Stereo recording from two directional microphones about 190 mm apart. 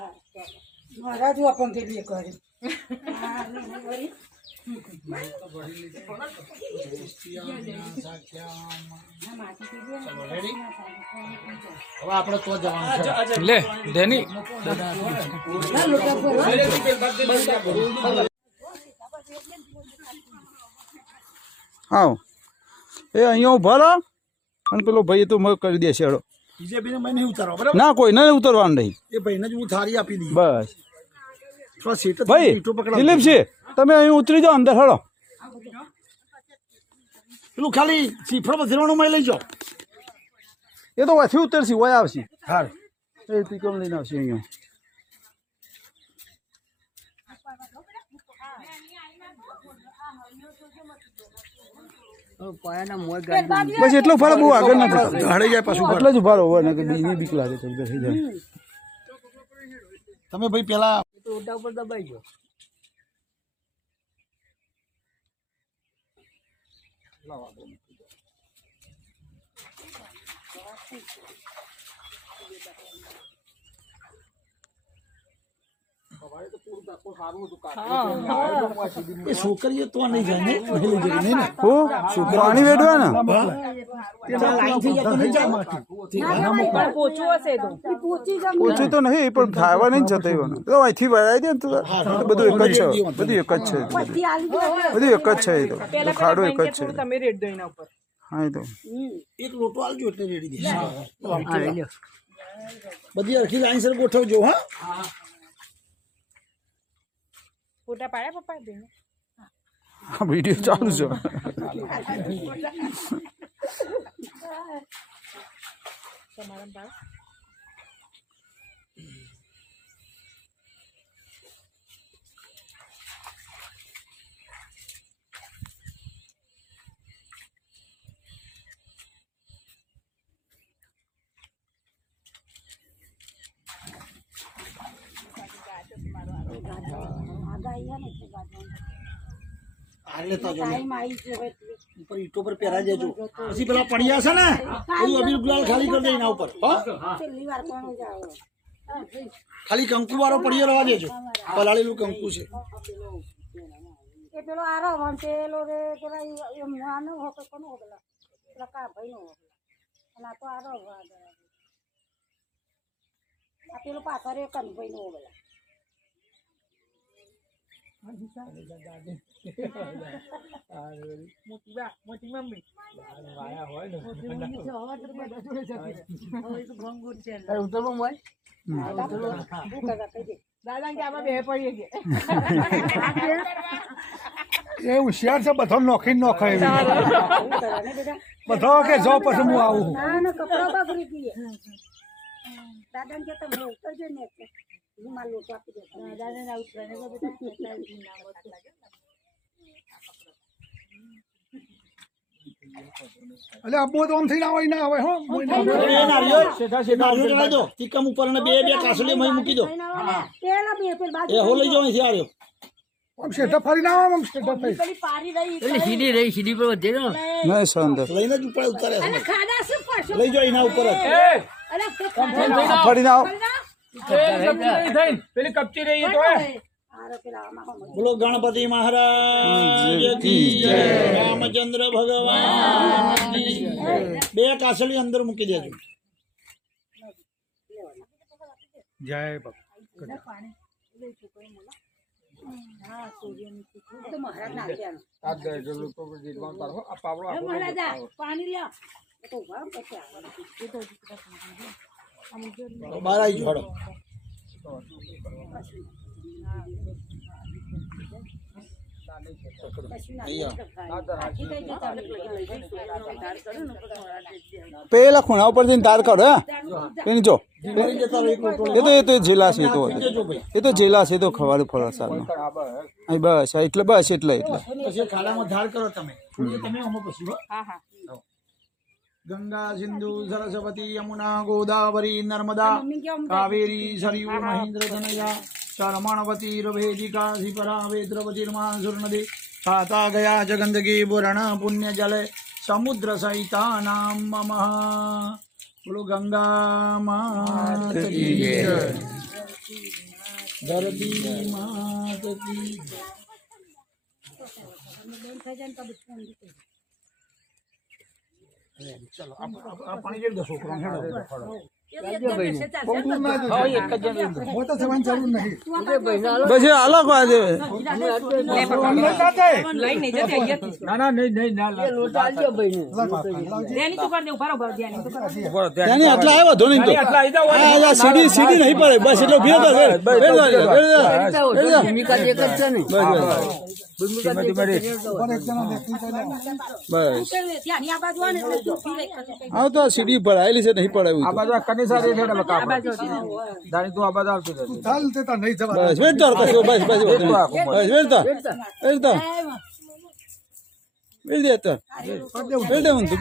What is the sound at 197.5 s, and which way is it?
Speech, 35° left (ahead or behind).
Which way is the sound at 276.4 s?
5° right (ahead or behind).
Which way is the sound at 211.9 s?
30° right (ahead or behind).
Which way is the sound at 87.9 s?
5° left (ahead or behind).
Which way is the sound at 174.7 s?
10° left (ahead or behind).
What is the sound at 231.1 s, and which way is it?
A man's voice, 30° right (ahead or behind).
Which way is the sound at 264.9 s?
20° right (ahead or behind).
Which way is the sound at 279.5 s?
20° right (ahead or behind).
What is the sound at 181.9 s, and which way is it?
Speech, 15° right (ahead or behind).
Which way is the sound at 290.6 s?
10° right (ahead or behind).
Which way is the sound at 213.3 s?
Centre (ahead or behind).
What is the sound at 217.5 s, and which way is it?
A man's voice, 20° right (ahead or behind).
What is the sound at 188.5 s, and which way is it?
A man's voice, centre (ahead or behind).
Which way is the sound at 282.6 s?
15° right (ahead or behind).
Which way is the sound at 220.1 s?
40° right (ahead or behind).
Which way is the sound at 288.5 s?
20° right (ahead or behind).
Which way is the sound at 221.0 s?
Centre (ahead or behind).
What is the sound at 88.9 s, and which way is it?
A man's voice, 20° right (ahead or behind).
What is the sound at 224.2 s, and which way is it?
Speech, centre (ahead or behind).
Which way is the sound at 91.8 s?
35° right (ahead or behind).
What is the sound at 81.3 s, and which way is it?
Speech, 15° left (ahead or behind).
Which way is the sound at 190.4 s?
10° left (ahead or behind).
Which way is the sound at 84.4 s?
40° right (ahead or behind).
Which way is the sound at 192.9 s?
Centre (ahead or behind).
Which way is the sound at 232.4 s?
Centre (ahead or behind).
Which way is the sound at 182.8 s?
10° left (ahead or behind).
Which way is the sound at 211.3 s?
25° right (ahead or behind).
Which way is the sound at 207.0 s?
30° right (ahead or behind).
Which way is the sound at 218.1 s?
40° right (ahead or behind).